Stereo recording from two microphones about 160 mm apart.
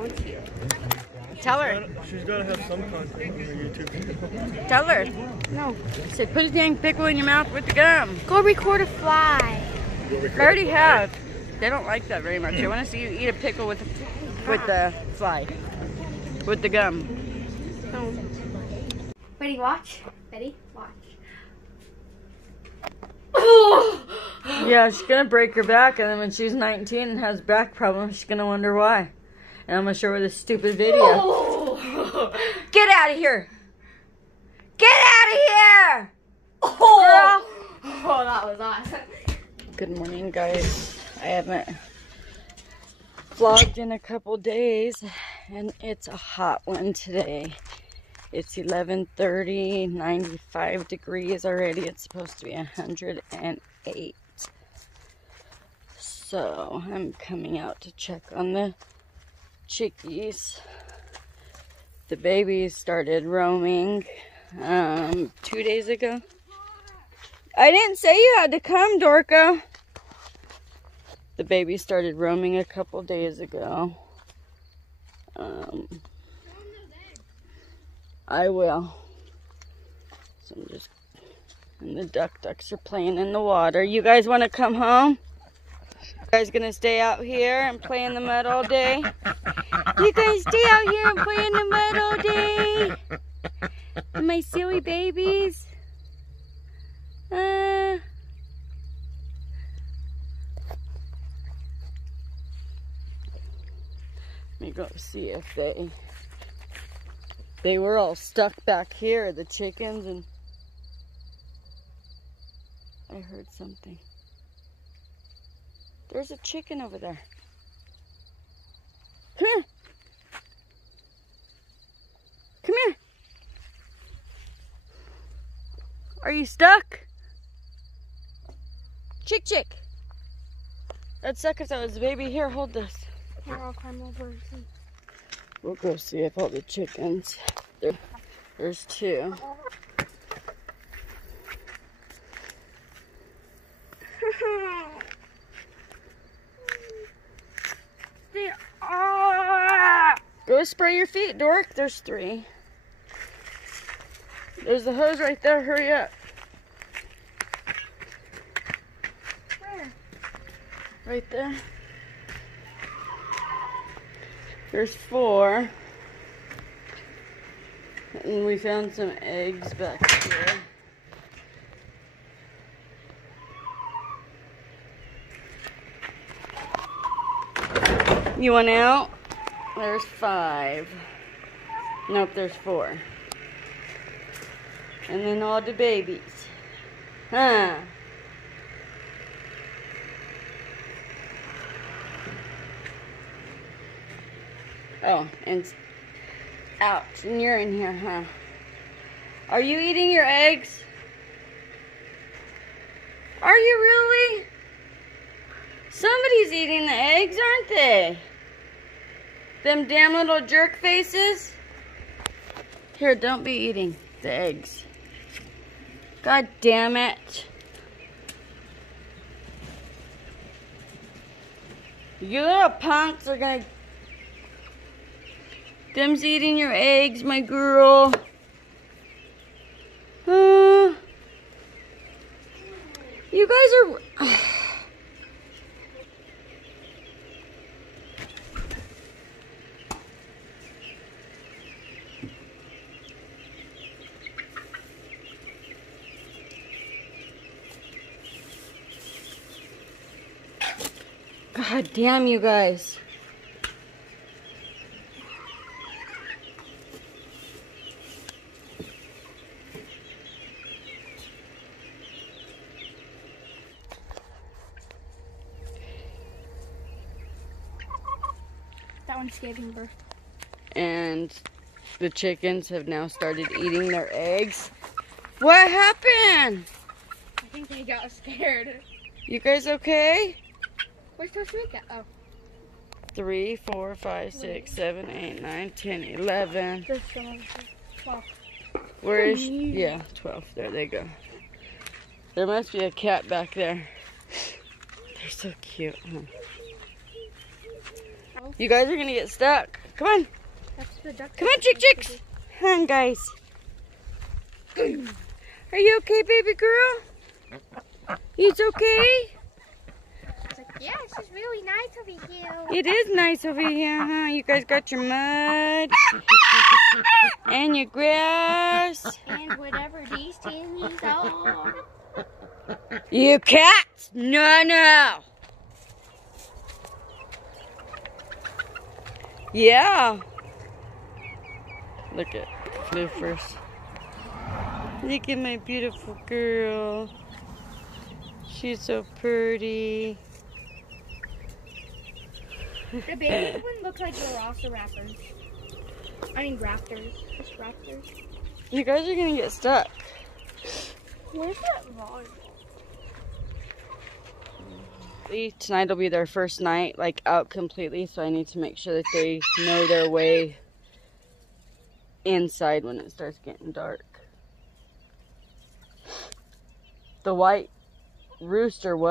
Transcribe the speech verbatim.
Tell her. She's gotta have some content on her YouTube channel. Tell her. No. Say, put a dang pickle in your mouth with the gum. Go record a fly. Record I already have. They don't like that very much. They want to see you eat a pickle with the, with the fly. With the gum. No. Ready, watch. Ready, watch. Yeah, she's gonna break her back, and then when she's nineteen and has back problems, she's gonna wonder why. And I'm gonna show her this stupid video. Oh. Get out of here! Get out of here! Oh, girl. Oh, that was awesome. Good morning, guys. I haven't vlogged in a couple days, and it's a hot one today. It's eleven thirty, ninety-five degrees already. It's supposed to be one hundred eight. So I'm coming out to check on the chickies. The babies started roaming um, two days ago. I didn't say you had to come, Dorka. The babies started roaming a couple days ago. Um, I will. So I'm just, and the duck ducks are playing in the water. You guys want to come home? You guys gonna stay out here and play in the mud all day? You guys stay out here and play in the mud all day? My silly babies. Uh, let me go see if they they were all stuck back here, the chickens, and I heard something. There's a chicken over there. Come here. Come here. Are you stuck? Chick, chick. That'd suck if that was a baby. Here, hold this. Here, I'll climb over and see. We'll go see if all the chickens. There, there's two. They are. Go spray your feet, Dork. There's three. There's the hose right there. Hurry up. Where? Right there. There's four. And we found some eggs back here. You want out? There's five. Nope, there's four. And then all the babies. Huh? Oh, and ouch, and you're in here, huh? Are you eating your eggs? Are you really? Somebody's eating the eggs, aren't they? Them damn little jerk faces. Here, don't be eating the eggs. God damn it. You little punks are gonna... Them's eating your eggs, my girl. Uh, you guys are... God damn you guys. That one's giving birth. And the chickens have now started eating their eggs. What happened? I think they got scared. You guys okay? We're supposed to make that. Oh. Three, four, five, six, seven, eight, nine, ten, eleven. There's some of them. Twelve. Where is she? Yeah, twelve. There they go. There must be a cat back there. They're so cute. Huh? You guys are gonna get stuck. Come on. That's the duck. Come on, chick chicks. Come on, guys. Are you okay, baby girl? It's okay? Yeah, it's just really nice over here. It is nice over here, huh? You guys got your mud and your grass and whatever these things are. You cats! No, no. Yeah. Look at Floofers. Look at my beautiful girl. She's so pretty. The baby one looks like velociraptors. I mean raptors. Just raptors. You guys are gonna get stuck. Where's that volleyball? Tonight will be their first night, like, out completely, so I need to make sure that they know their way inside when it starts getting dark. The white rooster was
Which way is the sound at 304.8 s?
60° left (ahead or behind).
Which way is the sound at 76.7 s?
50° left (ahead or behind).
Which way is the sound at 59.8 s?
5° right (ahead or behind).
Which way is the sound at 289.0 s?
15° left (ahead or behind).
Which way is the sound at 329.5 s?
15° left (ahead or behind).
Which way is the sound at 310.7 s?
15° left (ahead or behind).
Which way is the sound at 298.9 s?
Centre (ahead or behind).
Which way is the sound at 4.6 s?
10° left (ahead or behind).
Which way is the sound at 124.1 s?
35° right (ahead or behind).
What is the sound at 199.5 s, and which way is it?
A woman's voice, 15° left (ahead or behind).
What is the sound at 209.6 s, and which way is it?
A woman's voice, 10° left (ahead or behind).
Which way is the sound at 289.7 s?
25° left (ahead or behind).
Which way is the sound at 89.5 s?
5° left (ahead or behind).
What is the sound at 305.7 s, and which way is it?
Speech, 10° left (ahead or behind).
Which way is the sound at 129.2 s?
20° left (ahead or behind).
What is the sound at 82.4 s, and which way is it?
Speech, 15° right (ahead or behind).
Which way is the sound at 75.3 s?
10° right (ahead or behind).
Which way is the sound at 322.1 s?
60° right (ahead or behind).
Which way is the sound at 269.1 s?
30° right (ahead or behind).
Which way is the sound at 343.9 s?
50° right (ahead or behind).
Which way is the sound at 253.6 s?
15° left (ahead or behind).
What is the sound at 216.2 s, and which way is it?
A woman's voice, 15° left (ahead or behind).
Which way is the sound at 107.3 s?
35° right (ahead or behind).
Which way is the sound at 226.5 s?
10° left (ahead or behind).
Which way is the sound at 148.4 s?
30° left (ahead or behind).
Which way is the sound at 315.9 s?
Centre (ahead or behind).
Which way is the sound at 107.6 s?
30° right (ahead or behind).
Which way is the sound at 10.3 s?
10° right (ahead or behind).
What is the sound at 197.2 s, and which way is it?
A woman's voice, 20° left (ahead or behind).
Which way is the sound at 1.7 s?
60° right (ahead or behind).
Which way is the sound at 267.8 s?
70° left (ahead or behind).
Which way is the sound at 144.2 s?
35° left (ahead or behind).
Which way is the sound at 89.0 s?
15° right (ahead or behind).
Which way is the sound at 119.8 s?
15° right (ahead or behind).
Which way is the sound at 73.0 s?
20° right (ahead or behind).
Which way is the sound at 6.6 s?
10° right (ahead or behind).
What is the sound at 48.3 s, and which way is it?
Speech, 5° left (ahead or behind).